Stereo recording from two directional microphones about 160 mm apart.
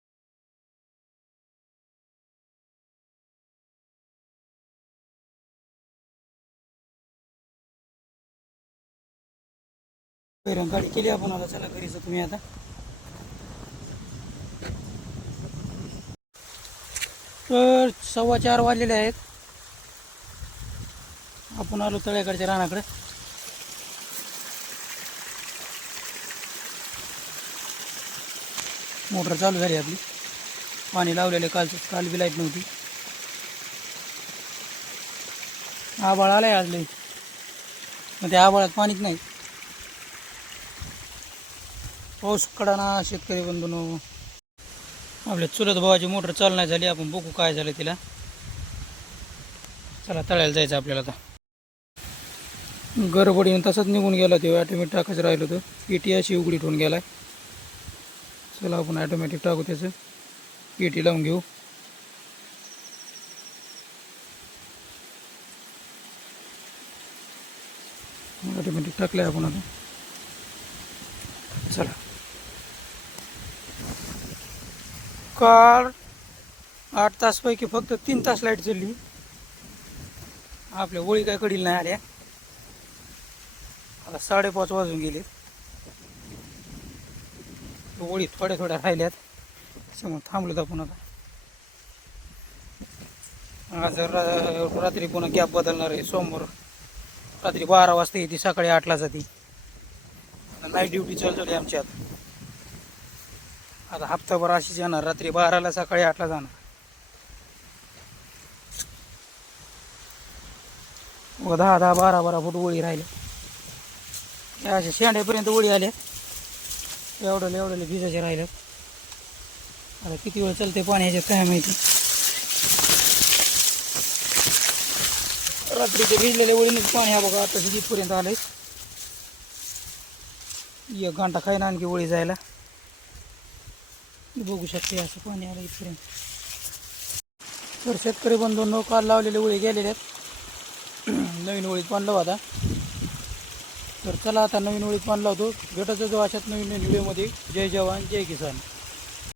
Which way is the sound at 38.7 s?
30° left (ahead or behind).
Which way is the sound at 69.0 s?
5° left (ahead or behind).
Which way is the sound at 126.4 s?
40° right (ahead or behind).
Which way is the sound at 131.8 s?
Centre (ahead or behind).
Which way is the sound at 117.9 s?
50° right (ahead or behind).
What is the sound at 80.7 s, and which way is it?
Speech, 10° right (ahead or behind).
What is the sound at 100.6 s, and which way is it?
Speech, 15° right (ahead or behind).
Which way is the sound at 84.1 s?
10° right (ahead or behind).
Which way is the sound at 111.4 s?
10° right (ahead or behind).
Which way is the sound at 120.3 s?
50° right (ahead or behind).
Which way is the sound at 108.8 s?
90° left.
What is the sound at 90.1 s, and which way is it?
Speech, 15° right (ahead or behind).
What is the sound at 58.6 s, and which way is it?
Speech, 5° left (ahead or behind).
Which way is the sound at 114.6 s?
10° right (ahead or behind).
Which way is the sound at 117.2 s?
25° right (ahead or behind).